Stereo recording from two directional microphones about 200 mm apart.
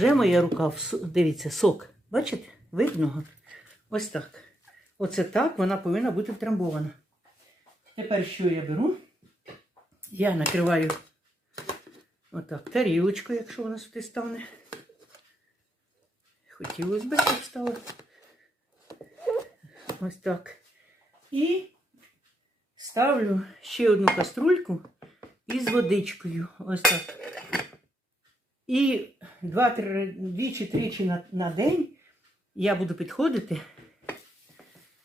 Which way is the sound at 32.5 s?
Centre (ahead or behind).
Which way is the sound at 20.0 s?
Centre (ahead or behind).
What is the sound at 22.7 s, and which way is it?
Speech, 15° right (ahead or behind).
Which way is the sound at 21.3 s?
25° right (ahead or behind).